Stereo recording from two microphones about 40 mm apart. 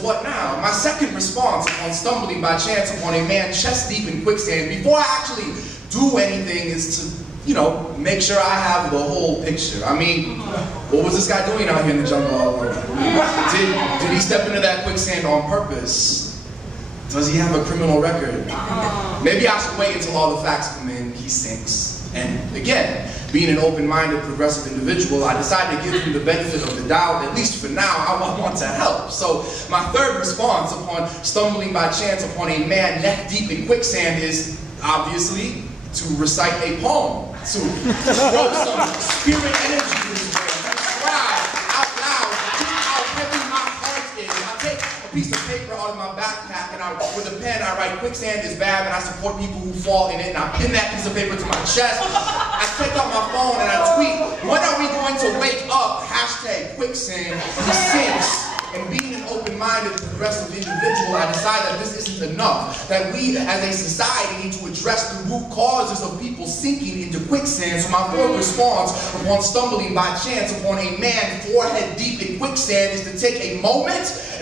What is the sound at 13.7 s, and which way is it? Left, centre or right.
Music, centre.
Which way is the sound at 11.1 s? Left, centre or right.
Centre.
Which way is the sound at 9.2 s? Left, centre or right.
Centre.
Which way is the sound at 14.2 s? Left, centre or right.
Centre.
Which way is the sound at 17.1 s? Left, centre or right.
Centre.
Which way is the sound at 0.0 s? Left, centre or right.
Centre.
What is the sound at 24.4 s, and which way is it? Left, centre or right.
Speech, centre.